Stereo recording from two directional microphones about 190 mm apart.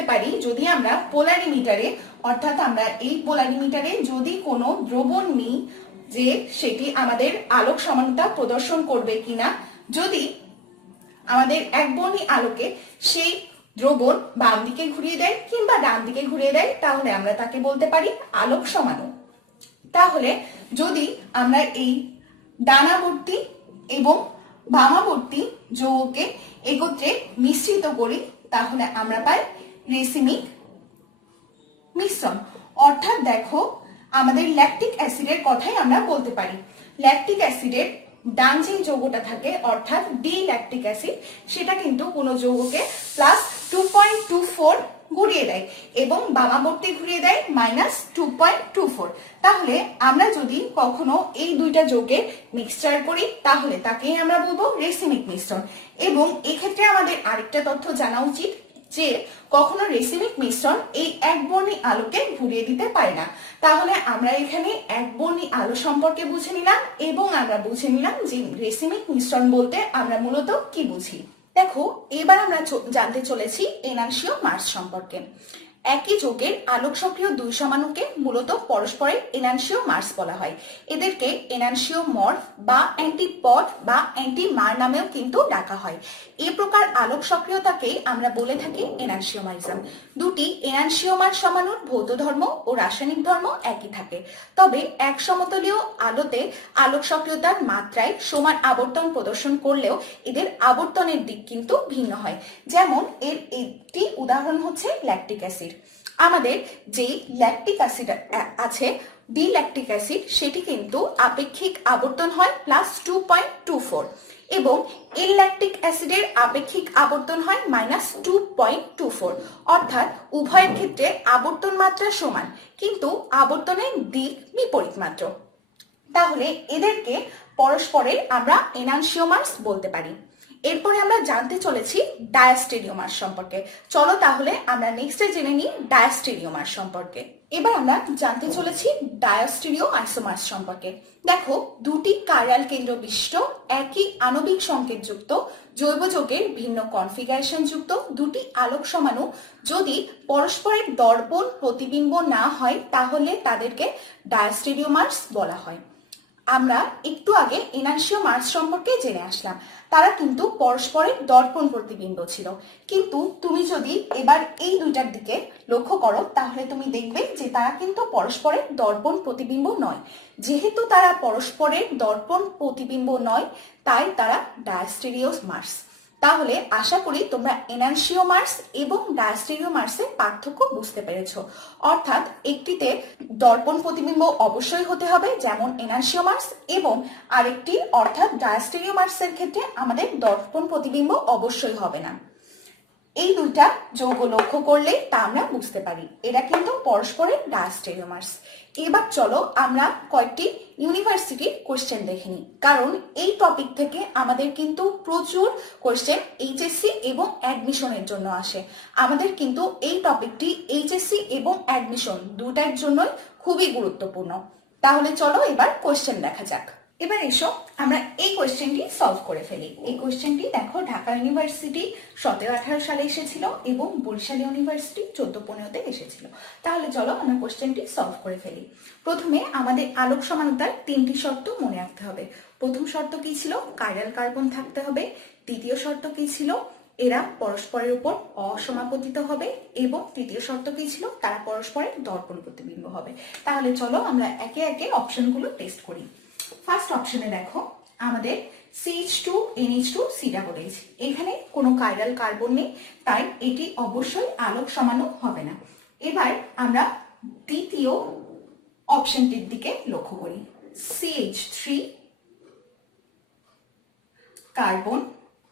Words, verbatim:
পারি যদি আমরা পোলারিমিটারে অর্থাৎ আমরা এই পোলারিমিটারে যদি কোনো দ্রবণ নিই যে সেটি আমাদের আলোক সমানতা প্রদর্শন করবে কিনা। যদি আমাদের একবর্ণী আলোকে সেই দ্রবণ বাম দিকে ঘুরিয়ে দেয় কিংবা ডান দিকে ঘুরিয়ে দেয় তাহলে আমরা তাকে বলতে পারি আলোক সমাণু। তাহলে যদি আমরা এই ডানাবর্তী এবং বামাবর্তী যৌগকে একত্রে মিশ্রিত করি তাহলে আমরা পাই রেসিমিক মিশ্রণ। অর্থাৎ দেখো আমাদের ল্যাকটিক অ্যাসিডের কথাই আমরা বলতে পারি। ল্যাকটিক অ্যাসিডের ডান যে যৌগটা থাকে অর্থাৎ ডি ল্যাকটিক অ্যাসিড সেটা কিন্তু কোনো যৌগকে plus two point two four ঘুরিয়ে দেয় এবং বামাবর্তী ঘুরিয়ে দেয় minus two point two four. তাহলে আমরা যদি কখনো এই দুইটা যৌগে মিক্সচার করি তাহলে তাকেই আমরা বলবো রেসিমিক মিশ্রণ। এবং এক্ষেত্রে আমাদের আরেকটা তথ্য জানা উচিত যে কখনো রেসিমিক মিশ্রণ এই একবর্ণী আলোকে ঘুরিয়ে দিতে পারে না। তাহলে আমরা এখানে একবর্ণী আলো সম্পর্কে বুঝে নিলাম এবং আমরা বুঝে নিলাম যে রেসিমিক মিশ্রণ বলতে আমরা মূলত কি বুঝি। দেখো এবার আমরা জানতে চলেছি এনানসীয় মার্স সম্পর্কে। একই যৌগের আলোক সক্রিয় দুই সমাণুকে মূলত পরস্পরের এনানসীয় মার্স বলা হয়। এদেরকে এনানসীয় মর্ফ বা অ্যান্টিপড বা অ্যান্টিমার নামেও কিন্তু ডাকা হয়। এই প্রকার আলোক সক্রিয়তাকে আমরা বলে থাকি এনানসিওমারিজম। দুটি এনানসিওমার সমাণুর ভৌত ধর্ম ও রাসায়নিক ধর্ম একই থাকে, তবে এক সমতলীয় আলোতে আলোক সক্রিয়তার মাত্রায় সমান আবর্তন প্রদর্শন করলেও এদের আবর্তনের দিক কিন্তু ভিন্ন হয়। যেমন এর একটি উদাহরণ হচ্ছে ল্যাকটিক অ্যাসিড। আমাদের যে ল্যাকটিক অ্যাসিড আছে ডি ল্যাকটিক অ্যাসিড সেটি কিন্তু আপেক্ষিক আবর্তন হয় plus two point two four এবং এল ল্যাকটিক অ্যাসিডের আপেক্ষিক আবর্তন হয় minus two point two four. অর্থাৎ উভয়ের ক্ষেত্রে আবর্তন মাত্রা সমান কিন্তু আবর্তনের দিক বিপরীত মাত্র। তাহলে এদেরকে পরস্পরের আমরা এনানসিওমার্স বলতে পারি। এরপরে আমরা জানতে চলেছি ডায়াস্টেরিওমার সম্পর্কে। চলো তাহলে আমরা নেক্সটে জেনে নিই ডায়াস্টেরিওমার সম্পর্কে। এবার আমরা জানতে চলেছি ডায়াস্টেরিও আইসোমার সম্পর্কে। দেখো দুটি কাইরাল কেন্দ্র বিশিষ্ট একই আণবিক সংকেত যুক্ত জৈব যৌগের ভিন্ন কনফিগারেশন যুক্ত দুটি আলোক সমাণু যদি পরস্পরের দর্পণ প্রতিবিম্ব না হয় তাহলে তাদেরকে ডায়াস্টেরিওমার্স বলা হয়। আমরা একটু আগে এনানসিওমার্স সম্পর্কে জেনে আসলাম, তারা কিন্তু পরস্পরের দর্পণ প্রতিবিম্ব ছিল। কিন্তু তুমি যদি এবার এই দুইটার দিকে লক্ষ্য করো তাহলে তুমি দেখবে যে তারা কিন্তু পরস্পরের দর্পণ প্রতিবিম্ব নয়। যেহেতু তারা পরস্পরের দর্পণ প্রতিবিম্ব নয় তাই তারা ডায়াস্টেরিওমার্স। তাহলে আশা করি তোমরা এনানসিওমার্স এবং ডায়াস্টেরিওমার্সের পার্থক্য বুঝতে পেরেছো। অর্থাৎ একটিতে দর্পণ প্রতিবিম্ব অবশ্যই হতে হবে যেমন এনানসিওমার্স, এবং আরেকটি অর্থাৎ ডায়াস্টেরিওমার্সের ক্ষেত্রে আমাদের দর্পণ প্রতিবিম্ব অবশ্যই হবে না। এই দুইটা যৌগ লক্ষ্য করলে তা আমরা বুঝতে পারি এরা কিন্তু পরস্পরের ডায়াস্টেরিওমার্স। এবার চলো আমরা কয়েকটি ইউনিভার্সিটির কোশ্চেন দেখে নিই, কারণ এই টপিক থেকে আমাদের কিন্তু প্রচুর কোশ্চেন এইচএসসি এবং অ্যাডমিশনের জন্য আসে। আমাদের কিন্তু এই টপিকটি এইচএসসি এবং অ্যাডমিশন দুটার জন্যই খুবই গুরুত্বপূর্ণ। তাহলে চলো এবার কোশ্চেন দেখা যাক। এবার এসো আমরা এই কোশ্চেনটি সলভ করে ফেলি। এই কোশ্চেনটি দেখো ঢাকা ইউনিভার্সিটি সতেরো আঠারো সালে এসেছিল এবং বরিশাল ইউনিভার্সিটি চোদ্দ পনেরোতে এসেছিল। তাহলে চলো আমরা কোশ্চেনটি সলভ করে ফেলি। প্রথমে আমাদের আলোক সমানতার তিনটি শর্ত মনে রাখতে হবে। প্রথম শর্ত কি ছিল? কাইরাল কার্বন থাকতে হবে। দ্বিতীয় শর্ত কি ছিল? এরা পরস্পরের উপর অসমাপতিত হবে। এবং তৃতীয় শর্ত কি ছিল? তারা পরস্পরের দর্পণ প্রতিবিম্ব হবে। তাহলে চলো আমরা একে একে অপশনগুলো টেস্ট করি। ফার্স্ট অপশনে দেখো আমাদের C H two N H two C double H, এখানে কোনো কাইরাল কার্বন নেই তাই এটি অবশ্যই আলোক সমাণু হবে না। এবার আমরা দ্বিতীয় অপশনটির দিকে লক্ষ্য করি। C H three carbon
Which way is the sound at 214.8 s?
20° right (ahead or behind).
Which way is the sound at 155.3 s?
5° right (ahead or behind).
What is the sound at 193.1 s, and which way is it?
A woman's voice, 15° right (ahead or behind).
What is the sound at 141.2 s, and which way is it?
A woman's voice, 20° right (ahead or behind).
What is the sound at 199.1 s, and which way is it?
A woman's voice, 20° right (ahead or behind).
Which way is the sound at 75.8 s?
25° right (ahead or behind).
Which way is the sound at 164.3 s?
15° right (ahead or behind).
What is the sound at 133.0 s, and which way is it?
A woman's voice, 20° right (ahead or behind).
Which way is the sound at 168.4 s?
15° right (ahead or behind).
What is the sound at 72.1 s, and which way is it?
Speech, 20° right (ahead or behind).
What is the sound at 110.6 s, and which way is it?
A woman's voice, 20° right (ahead or behind).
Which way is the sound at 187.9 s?
15° right (ahead or behind).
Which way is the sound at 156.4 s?
25° right (ahead or behind).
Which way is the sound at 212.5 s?
20° right (ahead or behind).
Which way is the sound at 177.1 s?
20° right (ahead or behind).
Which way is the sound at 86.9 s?
20° right (ahead or behind).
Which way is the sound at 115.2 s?
20° right (ahead or behind).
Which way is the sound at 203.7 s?
25° right (ahead or behind).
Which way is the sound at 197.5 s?
20° right (ahead or behind).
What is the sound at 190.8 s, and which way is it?
Speech, 20° right (ahead or behind).